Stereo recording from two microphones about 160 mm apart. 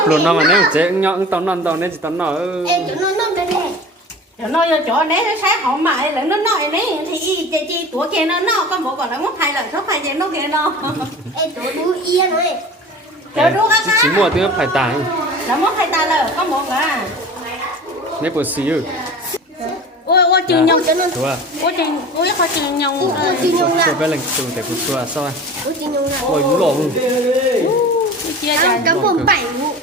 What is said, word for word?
luôn nó mà nếu chế nhọn tao non tao nên chỉ tao nọ nó giờ chỗ đấy nó sáng họ mãi là nó nói đấy thì chị chị tuổi kia nó nó con bộ còn là mất hai lần nó phải vậy nó kia nó em tuổi đu yên rồi chỗ đu các chỉ mua thứ phải tài nó mất hai tài là con bộ mà nếu bộ xí ư ôi ôi chừng nhông cho nó ôi chừng ôi khó chừng nhông ôi chừng nhông là cái lần từ để của xua sao ôi chừng nhông là ôi lỗ chia ra cái bông bảy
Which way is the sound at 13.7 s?
20° right (ahead or behind).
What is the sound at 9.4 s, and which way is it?
A woman's voice, 20° right (ahead or behind).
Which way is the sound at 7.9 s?
5° right (ahead or behind).